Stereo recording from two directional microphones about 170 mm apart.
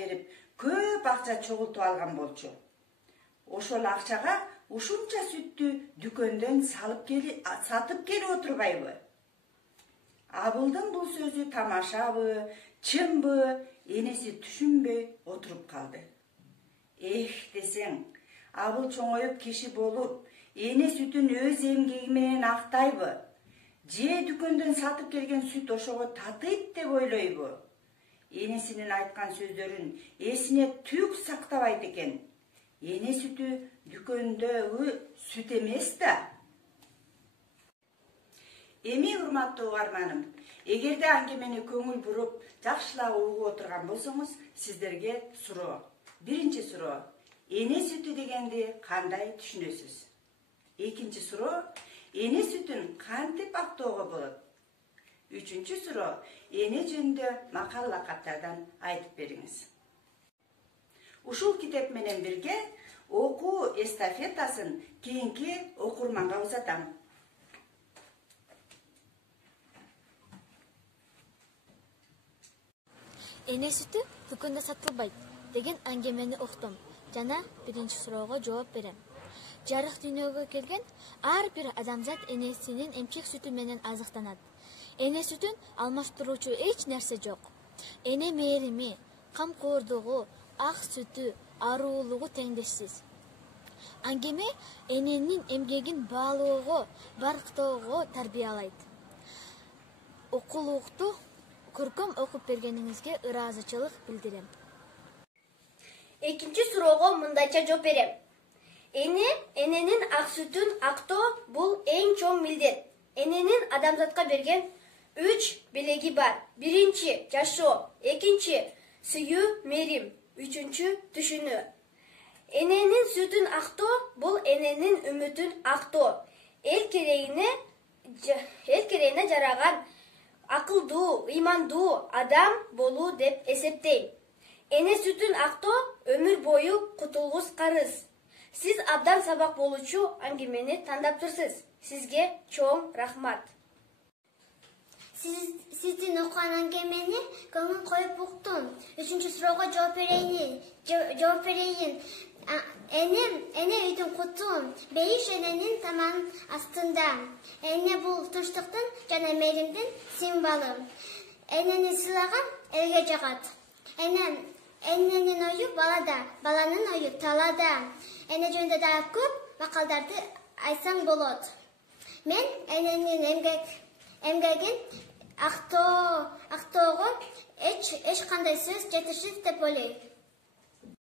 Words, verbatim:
берип, көп акча чогултуп алган болчу. Ошол акчага ушунча сүттү дүкөндөн салып келип, сатып келип отурбайбы? Абылдын бул сөзү тамашабы, чынбы, энеси түшүнбөй отуруп калды. Эх десең, Абыл чоңоюп киши болуп, эне сүтүн өз эмгеги менен актайбы? Же дүкөндөн сатып келген сүт ошого татыйт деп ойлойбу? Энесинин айткан сөздөрүн эсине түк сактабайт экен. Эне сүтү дүкөндөгү сүт эмес да. Эми урматтуу угарманым, эгерде аңгемени көңүл буруп, жакшылап угуп отурган болсоңуз, сиздерге суроо. Биринчи суроо: эне сүтү дегенди кандай түшүнөсүз? Экинчи суроо: эне сүтүн кантип актоого болот? Үчүнчү суроо: эне жөнүндө макал лакаптардан айтып бериңиз. Ушул китеп менен бирге окуу эстафетасын кийинки окурманга узатам. Эне сүтү дүкөндө сатылбайт деген аңгемени уктум жана биринчи суроого жооп берем. Жарык дүйнөгө келген ар бир адамзат энесинин эмчек сүтү менен азыктанат. Эне сүтүн алмаштыруучу эч нерсе жок. Эне мээрими, камкордугу, ак сүтү, аруулугу теңдешсиз. Аңгеме эненин эмгегин баалоого, барктоого тарбиялайт. Окулукту көркөм окуп бергениңизге ыраазычылык билдирем. Экинчи суроого мындайча жооп берем. Эне эненин ак сүтүн актоо бул эң чоң милдет. Эненин адамзатка берген үч белеги бар. Биринчи жашоо, экинчи сүйүү, мерим, үчүнчү түшүнүү. Эненин сүтүн актоо бул эненин үмүтүн актоо. Эл керегине эл керегине жараган акылдуу, ыймандуу адам болуу деп эсептейм. Эне сүтүн актоо өмүр бою кутулгус карыз. Сиз абдан сабак болуучу аңгемени таңдаптырсыз. Сизге чоң рахмат. Сиз сиздин окуган аңгемени көңүл коюп уктум. Үчүнчү суроого жооп берейин. Жооп берейин. Эне эне үйдүн куту, бейиш эненин таманын астында. Эне бул тынчтыктын жана мээримдин символу. Энени сыйлаган элге жагат. Эне эненин ою балада, баланын ою талада. Эне жөнүндө да көп макалдарды айтсаң болот. Мен эненин эмгек эмгегин актоо актоого эч эч кандай сөз жетишсиз деп ойлойм.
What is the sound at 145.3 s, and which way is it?
Child singing, 20° right (ahead or behind).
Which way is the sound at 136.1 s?
10° right (ahead or behind).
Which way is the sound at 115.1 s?
5° right (ahead or behind).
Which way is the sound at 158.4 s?
20° right (ahead or behind).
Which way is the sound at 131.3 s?
5° right (ahead or behind).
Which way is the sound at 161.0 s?
20° right (ahead or behind).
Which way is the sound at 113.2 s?
5° right (ahead or behind).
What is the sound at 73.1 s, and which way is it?
A woman's voice, 20° right (ahead or behind).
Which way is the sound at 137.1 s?
5° right (ahead or behind).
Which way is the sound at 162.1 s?
20° right (ahead or behind).